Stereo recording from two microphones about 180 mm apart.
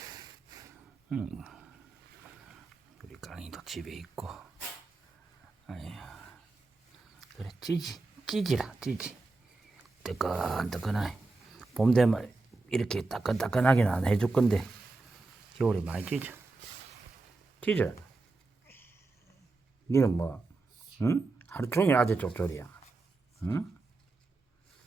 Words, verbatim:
음. 우리 깡이도 집에 있고. 아유. 그래, 찌지. 찌지라, 찌지. 뜨끈뜨끈하게. 봄 되면 이렇게 따끈따끈하게는 안 해줄 건데, 겨울에 많이 찌죠. 찌죠? 니는 뭐, 응? 하루 종일 아재 쪽쪽이야. 응?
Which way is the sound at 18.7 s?
15° left (ahead or behind).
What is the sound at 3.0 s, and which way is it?
Speech, centre (ahead or behind).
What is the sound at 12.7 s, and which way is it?
Speech, centre (ahead or behind).